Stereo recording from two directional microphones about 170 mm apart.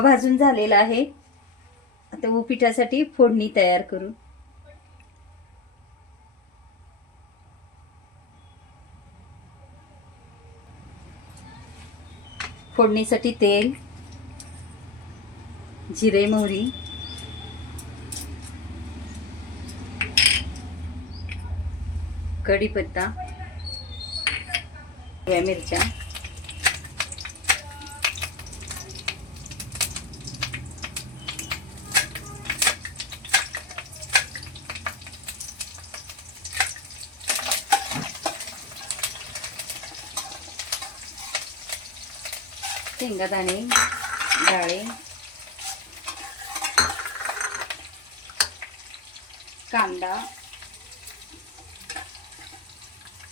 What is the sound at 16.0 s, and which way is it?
Speech, 60° left (ahead or behind).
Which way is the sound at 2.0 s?
60° left (ahead or behind).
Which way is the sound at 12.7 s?
60° left (ahead or behind).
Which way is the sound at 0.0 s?
60° left (ahead or behind).